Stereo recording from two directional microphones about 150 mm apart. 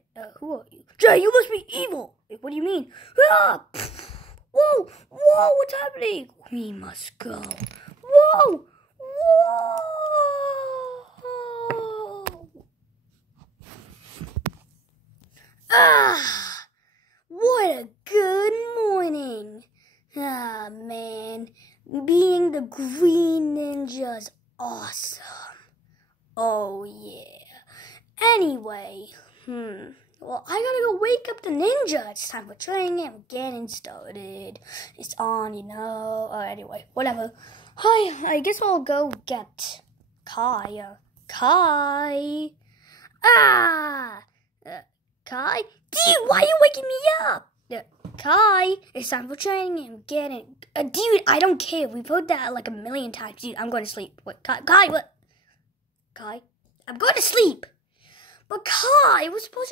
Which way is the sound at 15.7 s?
25° left (ahead or behind).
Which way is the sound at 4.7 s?
45° left (ahead or behind).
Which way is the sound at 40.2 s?
30° left (ahead or behind).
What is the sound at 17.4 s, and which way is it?
A child's voice, 30° left (ahead or behind).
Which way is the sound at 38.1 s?
65° left (ahead or behind).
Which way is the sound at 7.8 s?
35° left (ahead or behind).